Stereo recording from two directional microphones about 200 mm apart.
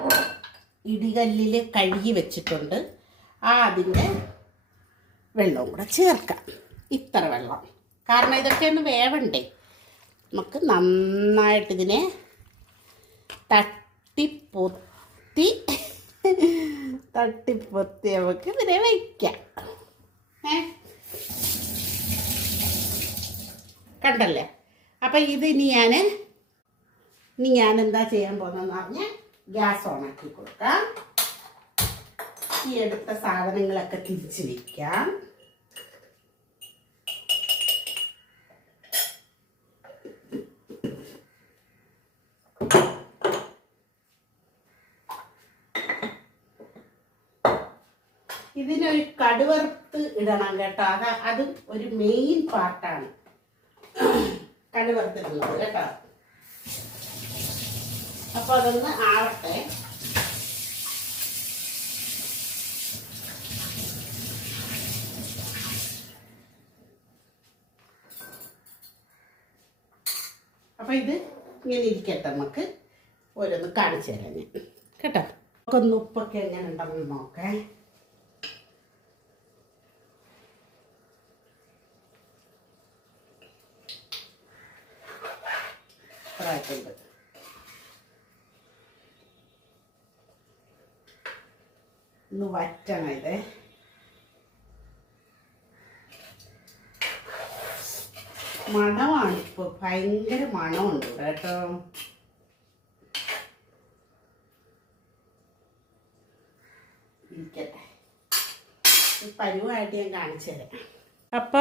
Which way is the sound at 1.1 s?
25° right (ahead or behind).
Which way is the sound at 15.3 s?
25° right (ahead or behind).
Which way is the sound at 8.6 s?
25° right (ahead or behind).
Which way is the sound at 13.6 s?
25° right (ahead or behind).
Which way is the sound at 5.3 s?
20° right (ahead or behind).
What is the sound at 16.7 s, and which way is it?
Speech, 15° right (ahead or behind).